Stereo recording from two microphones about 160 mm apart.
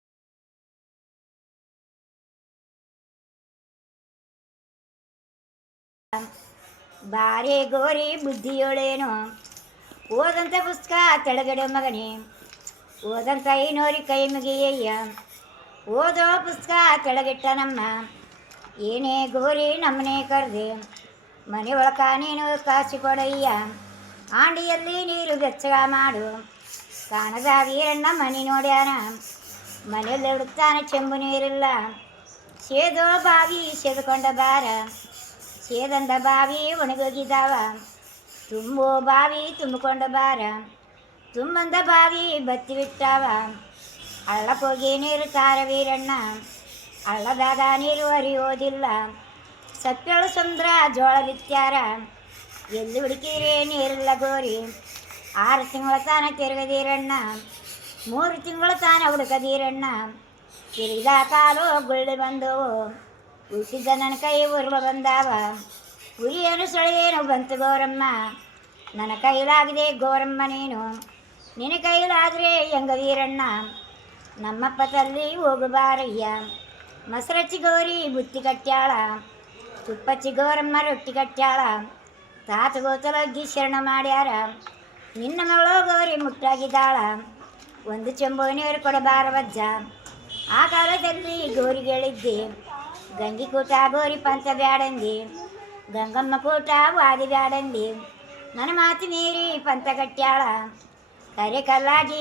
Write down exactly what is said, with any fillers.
ಬಾರೆ ಗೋರಿ ಬುದ್ಧಿಯೊಳೇನು ಓದಂತ ಪುಸ್ತಕ ತೆಳಗಡೆ ಮಗನೇ ಓದಂತ ಐನೋರಿ ಕೈ ಮುಗಿಯಯ್ಯ ಓದೋ ಪುಸ್ತಕ ತೆಳಗಿಟ್ಟ ನಮ್ಮ ಏನೇ ಗೋರಿ ನಮ್ಮನೆ ಕರೆದೆ ಮನೆ ಒಳಕ ನೀನು ಕಾಸಿ ಕೊಡಯ್ಯ ಆಂಡಿಯಲ್ಲಿ ನೀರು ಬೆಚ್ಚಗ ಮಾಡು ಕಾಣದ ವೀರಣ್ಣ ಮನೆ ನೋಡ್ಯಾನ ಮನೆಯಲ್ಲಿ ಹುಡುಕ್ತಾನೆ ಚೆಂಬು ನೀರಿಲ್ಲ ಸೇದೋ ಬಾವಿ ಸೇದುಕೊಂಡ ಬಾರ ಸೇದಂದ ಬಾವಿ ಒಣಗೋಗಿದ್ದಾವ ತುಂಬೋ ಬಾವಿ ತುಂಬಿಕೊಂಡ ಬಾರ ತುಂಬಂದ ಬಾವಿ ಬತ್ತಿ ಬಿಟ್ಟಾವ ಹಳ್ಳಕ್ಕೋಗಿ ನೀರು ಕಾರ ವೀರಣ್ಣ ಹಳ್ಳದಾಗ ನೀರು ಹರಿಯೋದಿಲ್ಲ ಸಪ್ಪೆಳು ಸಮುದ್ರ ಜೋಳ ಬಿತ್ಯಾರ ಎಲ್ಲಿ ಹುಡುಕಿದ್ರೆ ನೀರಿಲ್ಲ ಗೋರಿ ಆರು ತಿಂಗಳ ತಾನ ತಿರುಗದೀರಣ್ಣ ಮೂರು ತಿಂಗಳು ತಾನ ಹುಡುಕದೀರಣ್ಣ ತಿರುಗಿದ ಕಾಲು ಗುಳ್ಳಿ ಬಂದವು ಹುಟ್ಟಿದ್ದ ನನ್ನ ಕೈ ಉರ್ವ ಬಂದಾವ ಉರಿಯೇನು ಸೊಳೆಯೇನು ಬಂತು ಗೌರಮ್ಮ ನನ್ನ ಕೈಲಾಗಿದೆ ಗೌರಮ್ಮ ನೀನು ನಿನ್ನ ಕೈಲಾದರೆ ಹೆಂಗ ವೀರಣ್ಣ ನಮ್ಮಪ್ಪ ತಲ್ಲಿ ಹೋಗಬಾರಯ್ಯ ಮೊಸರಚ್ಚಿ ಗೌರಿ ಬುತ್ತಿ ಕಟ್ಟ್ಯಾಳ ತುಪ್ಪಚ್ಚಿ ಗೌರಮ್ಮ ರೊಟ್ಟಿ ಕಟ್ಟ್ಯಾಳ ತಾತ ಗೋತಲಗ್ಗಿ ಶರಣ ಮಾಡ್ಯಾರ ನಿನ್ನ ಮಗಳು ಗೌರಿ ಮುಟ್ಟಾಗಿದ್ದಾಳ ಒಂದು ಚೆಂಬು ನೀರು ಕೊಡಬಾರವಜ್ಜ ಆ ಕಾಲದಲ್ಲಿ ಗೌರಿಗೆ ಹೇಳಿದ್ದೆ ಗಂಗಿ ಕೂಟ ಗೋರಿ ಪಂಚ ಬ್ಯಾಡಂದಿ ಗಂಗಮ್ಮ ಕೂಟ ವಾದಿ ಬ್ಯಾಡಂದಿ ನನ್ನ ಮಾತು ಮೀರಿ ಪಂತ ಕಟ್ಟ್ಯಾಳ ಕರೆ ಕಲ್ಲಾಗಿ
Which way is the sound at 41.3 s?
20° left (ahead or behind).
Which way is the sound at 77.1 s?
25° left (ahead or behind).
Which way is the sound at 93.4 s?
20° left (ahead or behind).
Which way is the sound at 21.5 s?
25° left (ahead or behind).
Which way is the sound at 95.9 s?
20° left (ahead or behind).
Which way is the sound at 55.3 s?
20° left (ahead or behind).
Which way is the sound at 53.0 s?
25° left (ahead or behind).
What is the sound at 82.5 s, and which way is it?
Speech, 25° left (ahead or behind).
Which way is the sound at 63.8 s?
20° left (ahead or behind).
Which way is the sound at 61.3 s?
20° left (ahead or behind).